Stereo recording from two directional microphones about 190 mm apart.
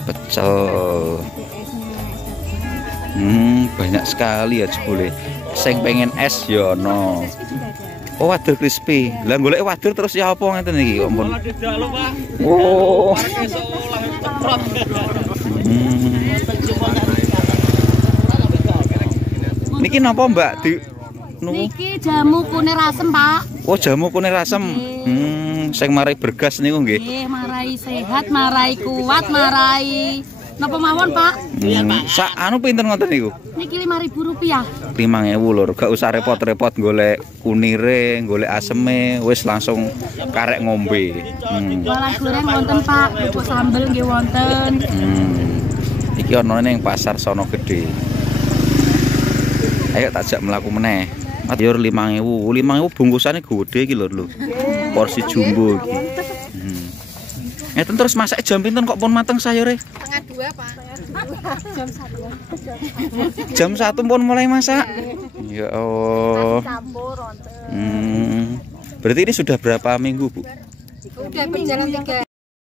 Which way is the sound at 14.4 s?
35° right (ahead or behind).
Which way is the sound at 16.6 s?
35° right (ahead or behind).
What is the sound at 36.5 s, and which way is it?
Speech, 10° right (ahead or behind).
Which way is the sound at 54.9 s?
5° right (ahead or behind).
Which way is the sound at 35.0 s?
10° right (ahead or behind).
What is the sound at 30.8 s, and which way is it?
Speech, 25° right (ahead or behind).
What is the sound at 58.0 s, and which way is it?
Speech, 5° right (ahead or behind).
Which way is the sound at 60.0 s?
45° right (ahead or behind).